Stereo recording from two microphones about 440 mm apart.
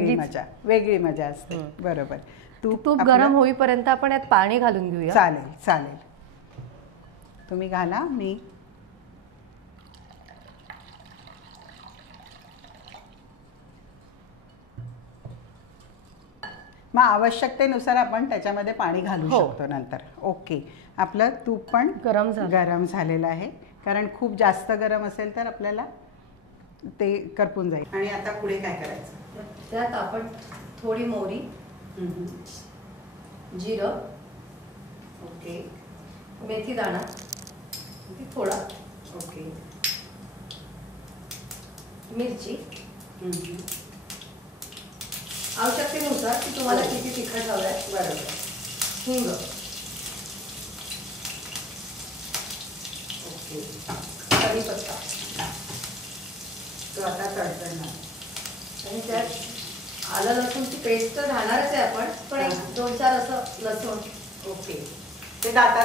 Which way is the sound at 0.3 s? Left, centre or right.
Left.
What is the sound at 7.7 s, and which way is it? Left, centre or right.
A woman's voice, left.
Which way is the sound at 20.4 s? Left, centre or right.
Left.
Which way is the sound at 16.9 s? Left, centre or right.
Left.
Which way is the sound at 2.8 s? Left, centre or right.
Right.